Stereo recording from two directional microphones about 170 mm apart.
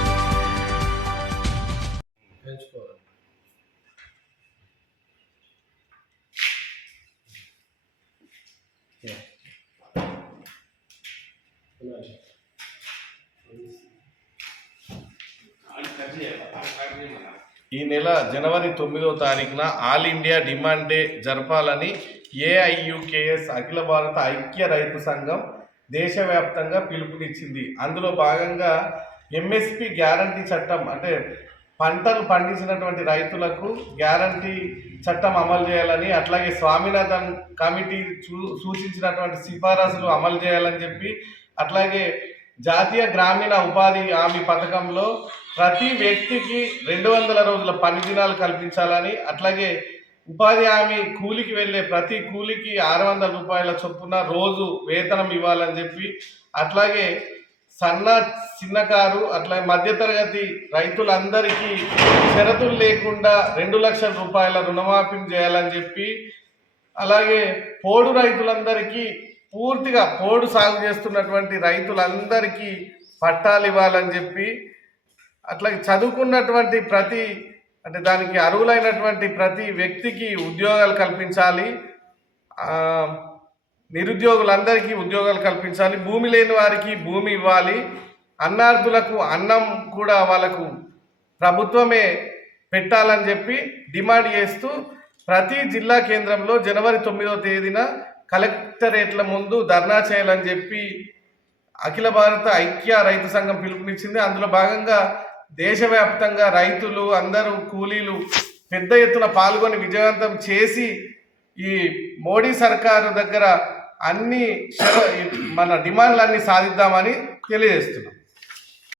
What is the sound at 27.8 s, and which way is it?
A man's voice, 10° left (ahead or behind).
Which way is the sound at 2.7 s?
35° right (ahead or behind).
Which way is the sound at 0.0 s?
Centre (ahead or behind).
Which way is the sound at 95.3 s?
5° right (ahead or behind).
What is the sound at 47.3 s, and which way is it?
A man's voice, 10° left (ahead or behind).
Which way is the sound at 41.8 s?
40° left (ahead or behind).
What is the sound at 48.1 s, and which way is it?
A man's voice, 10° left (ahead or behind).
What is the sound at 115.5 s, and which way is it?
A man's voice, 5° right (ahead or behind).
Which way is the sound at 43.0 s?
10° left (ahead or behind).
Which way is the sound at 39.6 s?
10° left (ahead or behind).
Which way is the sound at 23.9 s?
10° left (ahead or behind).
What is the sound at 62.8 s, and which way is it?
A man's voice, 35° left (ahead or behind).